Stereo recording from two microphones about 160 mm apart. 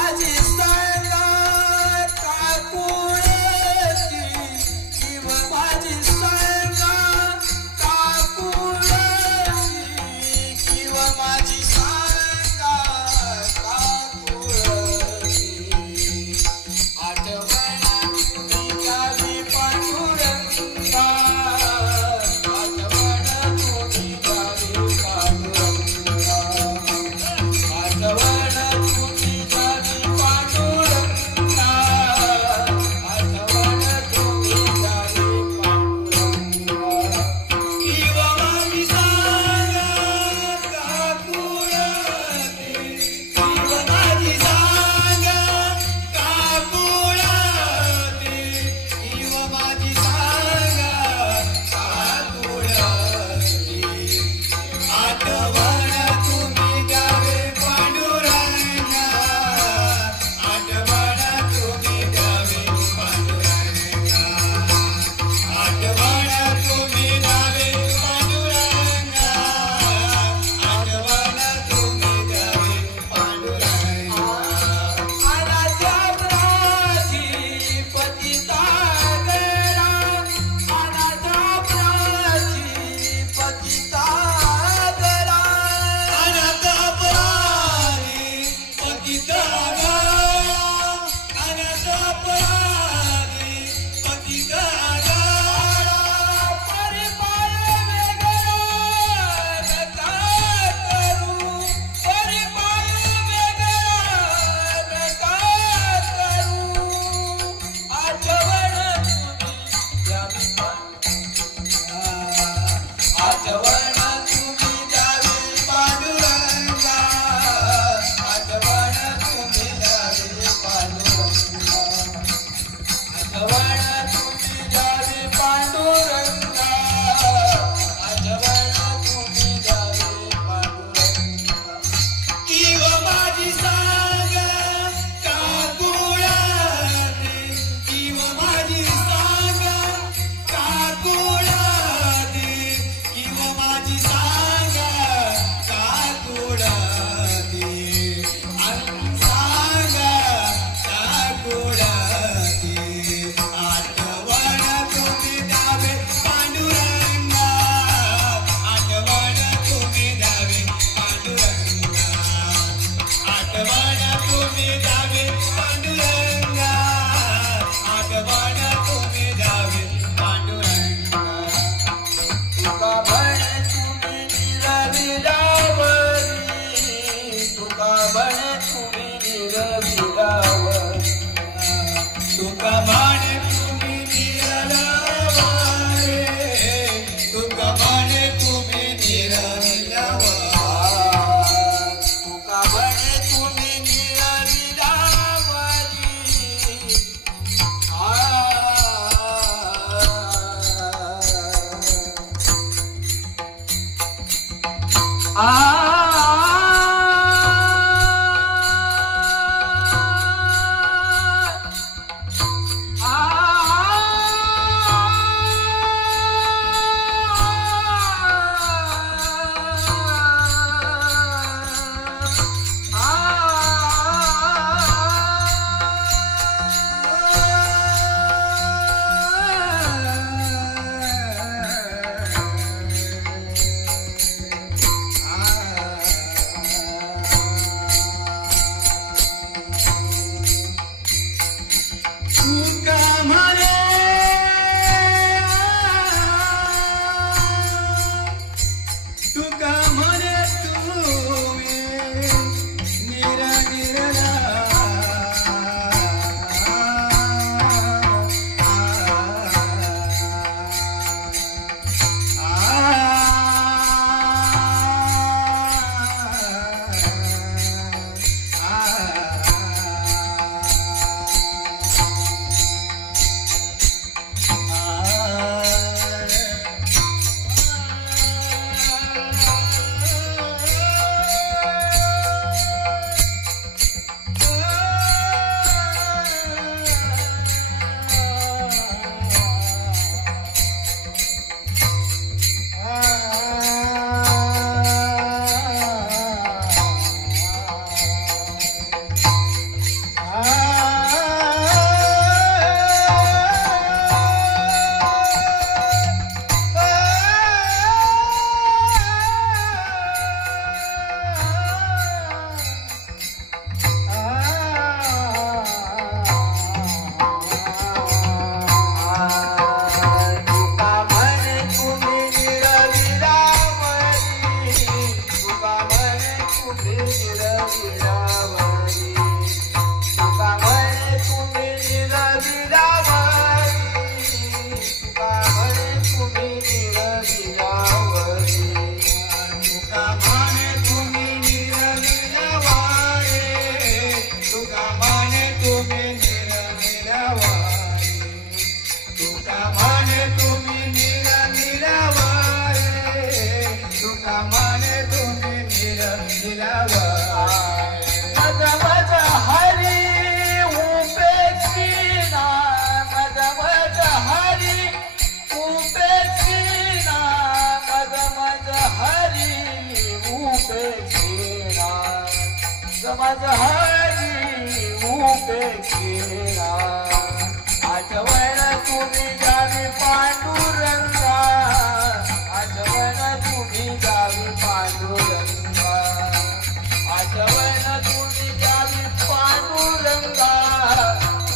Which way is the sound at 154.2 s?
85° left.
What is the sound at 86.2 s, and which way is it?
Music, 75° left (ahead or behind).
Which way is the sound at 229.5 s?
15° left (ahead or behind).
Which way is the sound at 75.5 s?
90° left.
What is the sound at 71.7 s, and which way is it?
Music, 90° left.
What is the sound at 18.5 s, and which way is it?
Music, 90° left.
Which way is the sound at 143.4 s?
80° left.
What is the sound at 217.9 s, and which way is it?
Music, 10° left (ahead or behind).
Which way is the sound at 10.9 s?
90° left.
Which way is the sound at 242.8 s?
50° right (ahead or behind).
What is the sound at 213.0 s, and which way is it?
Music, 10° left (ahead or behind).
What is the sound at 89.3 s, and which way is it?
Music, 80° left.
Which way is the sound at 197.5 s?
85° left.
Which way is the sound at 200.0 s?
45° left (ahead or behind).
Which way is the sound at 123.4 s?
80° left.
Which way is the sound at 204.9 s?
5° left (ahead or behind).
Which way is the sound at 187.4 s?
85° left.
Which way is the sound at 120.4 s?
85° left.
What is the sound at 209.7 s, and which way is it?
Music, 5° left (ahead or behind).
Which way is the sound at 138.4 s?
90° left.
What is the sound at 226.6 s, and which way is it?
Music, 30° left (ahead or behind).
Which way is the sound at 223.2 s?
15° left (ahead or behind).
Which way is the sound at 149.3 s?
90° left.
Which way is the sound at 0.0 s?
90° left.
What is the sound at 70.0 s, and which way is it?
Music, 80° left.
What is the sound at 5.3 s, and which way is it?
Music, 85° left.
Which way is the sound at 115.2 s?
90° left.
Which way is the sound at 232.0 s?
5° left (ahead or behind).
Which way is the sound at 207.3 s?
5° left (ahead or behind).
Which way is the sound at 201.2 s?
20° left (ahead or behind).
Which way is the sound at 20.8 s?
80° left.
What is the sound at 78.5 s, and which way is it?
Music, 85° left.